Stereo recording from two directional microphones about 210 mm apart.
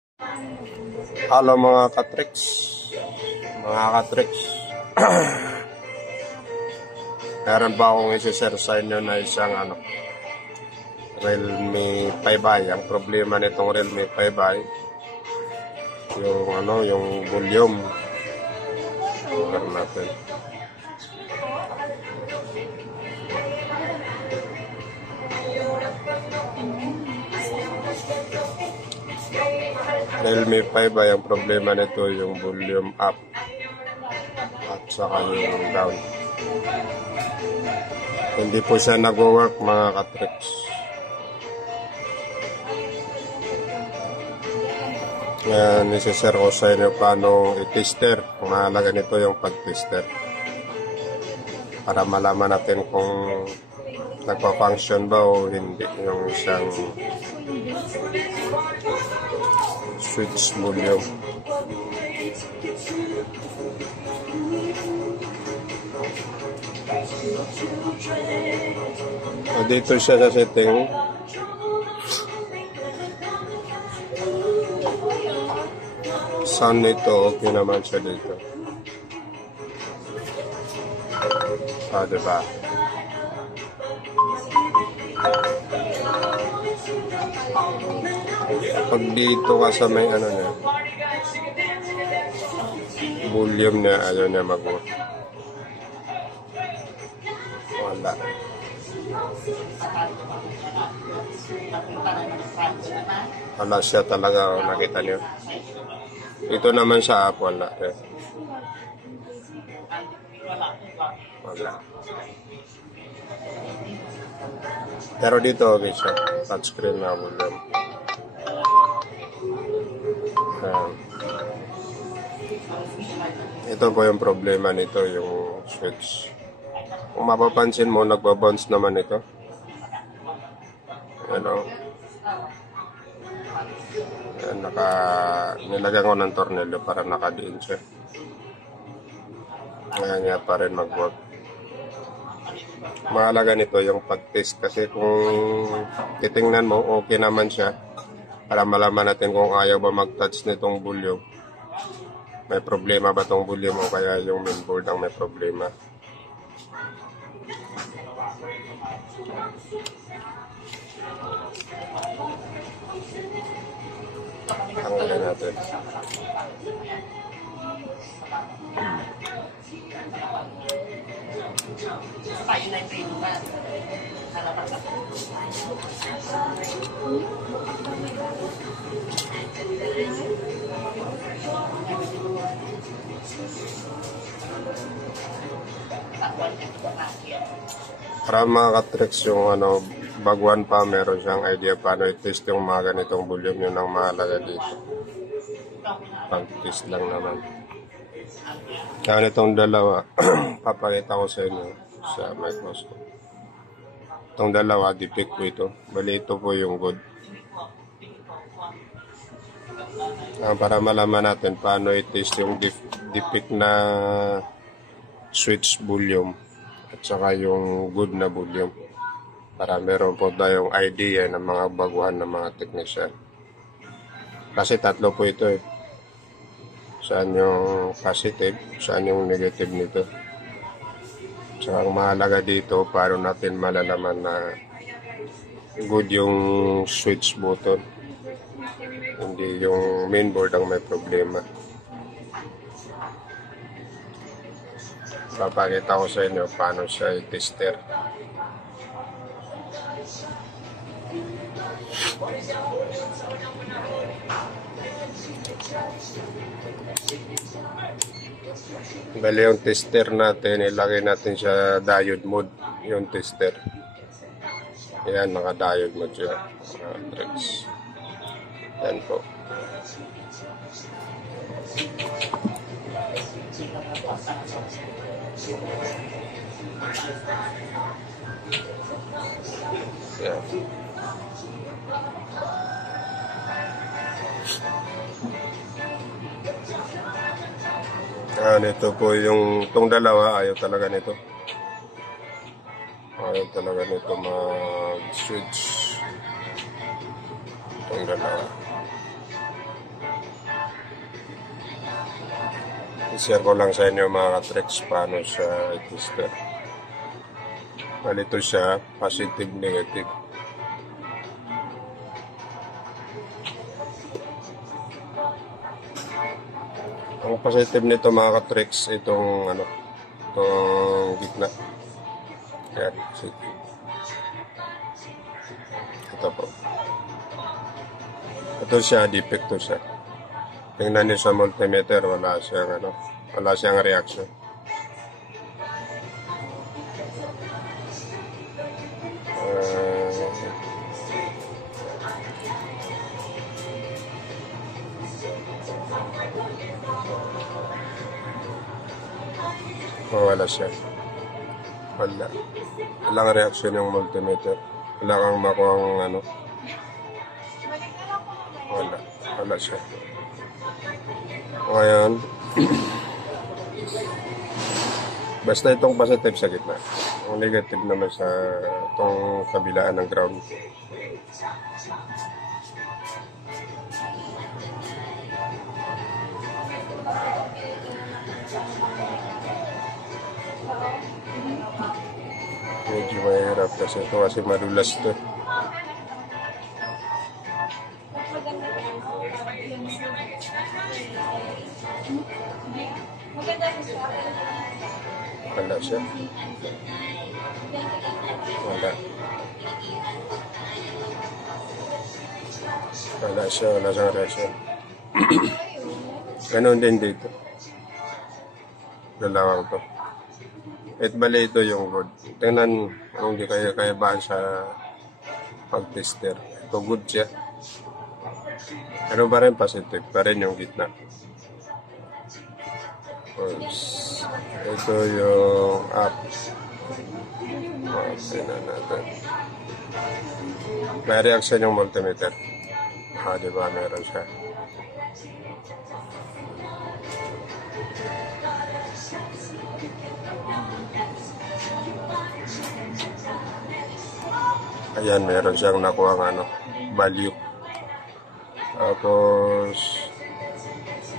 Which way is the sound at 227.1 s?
25° left (ahead or behind).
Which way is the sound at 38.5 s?
15° left (ahead or behind).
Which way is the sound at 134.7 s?
15° left (ahead or behind).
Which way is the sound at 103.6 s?
15° left (ahead or behind).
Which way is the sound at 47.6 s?
20° left (ahead or behind).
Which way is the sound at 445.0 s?
15° left (ahead or behind).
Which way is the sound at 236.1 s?
20° left (ahead or behind).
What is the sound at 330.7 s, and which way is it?
A man's voice, 15° left (ahead or behind).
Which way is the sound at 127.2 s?
15° left (ahead or behind).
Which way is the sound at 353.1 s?
15° left (ahead or behind).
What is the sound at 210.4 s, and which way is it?
A man's voice, 30° left (ahead or behind).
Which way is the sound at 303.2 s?
5° left (ahead or behind).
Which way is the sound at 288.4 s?
10° left (ahead or behind).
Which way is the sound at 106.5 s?
25° left (ahead or behind).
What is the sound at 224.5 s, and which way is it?
Speech, 25° left (ahead or behind).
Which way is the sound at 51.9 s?
20° left (ahead or behind).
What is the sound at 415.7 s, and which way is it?
A man's voice, 15° left (ahead or behind).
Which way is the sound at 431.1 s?
20° left (ahead or behind).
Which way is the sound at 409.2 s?
20° left (ahead or behind).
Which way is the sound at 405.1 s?
25° left (ahead or behind).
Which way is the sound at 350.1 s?
20° left (ahead or behind).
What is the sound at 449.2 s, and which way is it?
Speech, 20° left (ahead or behind).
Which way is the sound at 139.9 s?
15° left (ahead or behind).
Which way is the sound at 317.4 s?
25° left (ahead or behind).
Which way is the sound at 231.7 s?
25° left (ahead or behind).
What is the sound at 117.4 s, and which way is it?
Music, 5° right (ahead or behind).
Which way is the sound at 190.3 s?
15° left (ahead or behind).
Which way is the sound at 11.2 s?
15° left (ahead or behind).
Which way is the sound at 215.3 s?
30° left (ahead or behind).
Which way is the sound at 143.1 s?
20° left (ahead or behind).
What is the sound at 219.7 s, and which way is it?
Speech, 25° left (ahead or behind).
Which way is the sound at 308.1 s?
10° left (ahead or behind).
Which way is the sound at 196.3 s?
30° left (ahead or behind).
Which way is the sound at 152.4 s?
20° left (ahead or behind).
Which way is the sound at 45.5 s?
20° left (ahead or behind).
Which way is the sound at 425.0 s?
25° left (ahead or behind).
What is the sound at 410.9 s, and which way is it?
A man's voice, 20° left (ahead or behind).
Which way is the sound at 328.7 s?
25° left (ahead or behind).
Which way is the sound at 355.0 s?
20° left (ahead or behind).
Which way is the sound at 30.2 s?
15° left (ahead or behind).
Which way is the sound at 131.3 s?
15° left (ahead or behind).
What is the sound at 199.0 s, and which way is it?
A man's voice, 30° left (ahead or behind).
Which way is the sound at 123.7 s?
15° left (ahead or behind).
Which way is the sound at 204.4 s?
30° left (ahead or behind).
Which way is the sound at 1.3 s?
15° left (ahead or behind).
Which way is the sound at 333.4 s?
20° left (ahead or behind).